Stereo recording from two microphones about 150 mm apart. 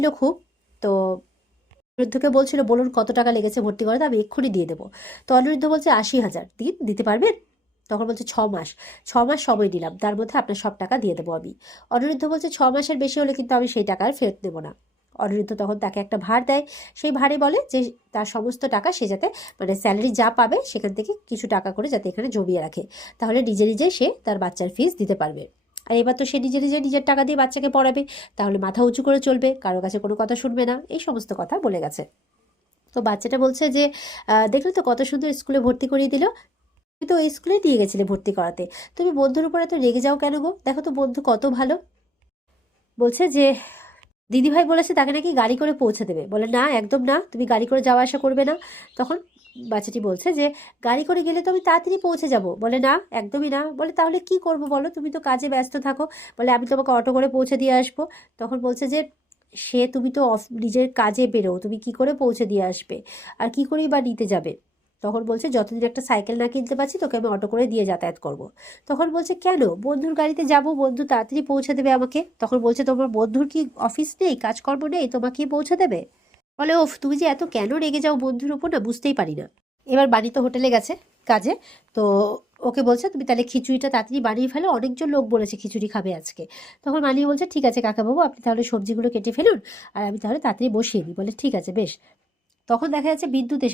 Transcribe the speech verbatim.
খুব, তো অনিরুদ্ধকে বলছিল বলুন কত টাকা লেগেছে ভর্তি করাতে, আমি এক্ষুনি দিয়ে দেবো। তো অনিরুদ্ধ বলছে আশি হাজার দিন, দিতে পারবেন? তখন বলছে ছ মাস ছ মাস সময় দিলাম, তার মধ্যে আপনার সব টাকা দিয়ে দেবো আমি। অনিরুদ্ধ বলছে ছ মাসের বেশি হলে কিন্তু আমি সেই টাকা আর ফেরত দেবো না। অনিরুদ্ধ তখন তাকে একটা ভার দেয়, সেই ভারে বলে যে তার সমস্ত টাকা সে যাতে মানে স্যালারি যা পাবে সেখান থেকে কিছু টাকা করে যাতে এখানে জমিয়ে রাখে, তাহলে নিজে নিজে সে তার বাচ্চার ফিস দিতে পারবে। আর এবার তো সে নিজে নিজে নিজের টাকা দিয়ে বাচ্চাকে পড়াবে, তাহলে মাথা উঁচু করে চলবে, কারো কাছে কোনো কথা শুনবে না, এই সমস্ত কথা বলে গেছে। তো বাচ্চাটা বলছে যে দেখলে তো কত সুন্দর স্কুলে ভর্তি করিয়ে দিল, তুমি তো ওই স্কুলে দিয়ে গেছিলে ভর্তি করাতে, তুমি বন্ধুর উপরে তো রেগে যাও কেন গো? দেখো তো বন্ধু কত ভালো। বলছে যে দিদিভাই বলেছে তাকে নাকি গাড়ি করে পৌঁছে দেবে। বলে না একদম না, তুমি গাড়ি করে যাওয়া আসা করবে না। তখন বাচ্চাটি বলছে যে গাড়ি করে গেলে তো আমি তাড়াতাড়ি পৌঁছে যাব। বলে না একদমই না। বলে তাহলে কি করব বলো, তুমি তো কাজে ব্যস্ত থাকো। বলে আমি তোমাকে অটো করে পৌঁছে দিয়ে আসবো। তখন বলছে যে সে তুমি তো নিজের কাজে বেরো, তুমি কি করে পৌঁছে দিয়ে আসবে আর কি করেই বা নিতে যাবে? তখন বলছে যতদিন একটা সাইকেল না কিনতে পারছি তোকে আমি অটো করে দিয়ে যাতায়াত করব। তখন বলছে কেন, বন্ধুর গাড়িতে যাব, বন্ধু তাড়াতাড়ি পৌঁছে দেবে আমাকে। তখন বলছে তোমার বন্ধুর কি অফিস নেই, কাজকর্ম নেই, তোমাকে পৌঁছে দেবে? বলে ওফ তুমি যে এত কেন রেগে যাও বন্ধুর উপর না, বুঝতেই পারি না। এবার বাণী তো হোটেলে গেছে কাজে, তো ওকে বলছে তুমি তাহলে খিচুড়িটা তাড়াতাড়ি বানিয়ে ফেলো, অনেকজন লোক বলেছে খিচুড়ি খাবে আজকে। তখন বাণী বলছে ঠিক আছে কাকাবাবু, আপনি তাহলে সবজিগুলো কেটে ফেলুন আর আমি তাহলে তাড়াতাড়ি বসিয়ে দিই। বলে ঠিক আছে বেশ। তখন দেখা যাচ্ছে বিদ্যুৎ এসে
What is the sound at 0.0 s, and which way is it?
Speech, 25° left (ahead or behind).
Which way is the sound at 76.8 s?
Centre (ahead or behind).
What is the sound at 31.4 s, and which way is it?
A woman's voice, 15° left (ahead or behind).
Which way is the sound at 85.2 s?
10° left (ahead or behind).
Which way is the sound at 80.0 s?
10° left (ahead or behind).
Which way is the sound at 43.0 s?
10° left (ahead or behind).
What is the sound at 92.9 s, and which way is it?
Speech, 15° right (ahead or behind).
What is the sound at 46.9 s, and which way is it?
A woman's voice, 15° left (ahead or behind).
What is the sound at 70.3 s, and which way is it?
Speech, 5° right (ahead or behind).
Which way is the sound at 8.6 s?
15° left (ahead or behind).